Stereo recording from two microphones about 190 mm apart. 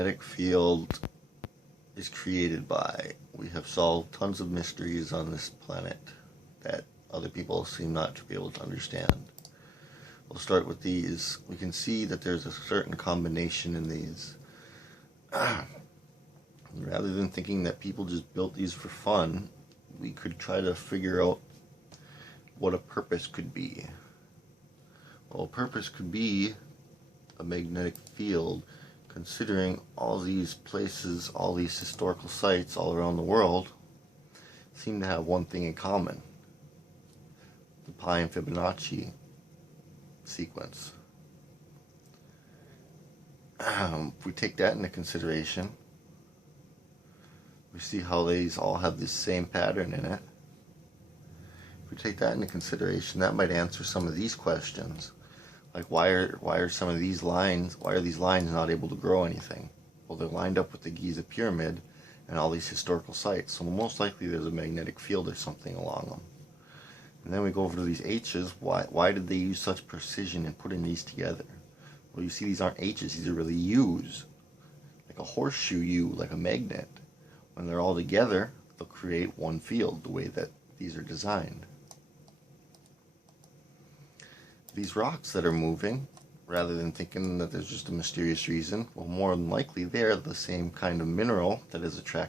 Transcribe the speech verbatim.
magnetic field is created by. We have solved tons of mysteries on this planet that other people seem not to be able to understand. We'll start with these. We can see that there's a certain combination in these. Rather than thinking that people just built these for fun, we could try to figure out what a purpose could be. Well, a purpose could be a magnetic field, considering all these places, all these historical sites all around the world seem to have one thing in common: the pi and Fibonacci sequence. Um, if we take that into consideration, we see how these all have this same pattern in it. If we take that into consideration, that might answer some of these questions. Like, why are why are some of these lines, why are these lines not able to grow anything? Well, they're lined up with the Giza Pyramid and all these historical sites, so most likely there's a magnetic field or something along them. And then we go over to these H's. Why why did they use such precision in putting these together? Well, you see, these aren't H's, these are really U's, like a horseshoe U, like a magnet. When they're all together, they'll create one field, the way that these are designed. These rocks that are moving, rather than thinking that there's just a mysterious reason, well, more than likely they're the same kind of mineral that is attracted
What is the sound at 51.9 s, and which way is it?
Speech, 20° left (ahead or behind).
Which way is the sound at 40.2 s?
15° left (ahead or behind).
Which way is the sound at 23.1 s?
15° left (ahead or behind).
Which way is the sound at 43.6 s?
15° left (ahead or behind).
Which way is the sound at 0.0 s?
15° left (ahead or behind).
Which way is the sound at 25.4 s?
25° left (ahead or behind).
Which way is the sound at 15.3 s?
15° left (ahead or behind).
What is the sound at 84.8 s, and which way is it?
Speech, 15° left (ahead or behind).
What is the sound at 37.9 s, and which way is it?
Speech, 15° left (ahead or behind).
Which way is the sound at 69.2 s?
15° left (ahead or behind).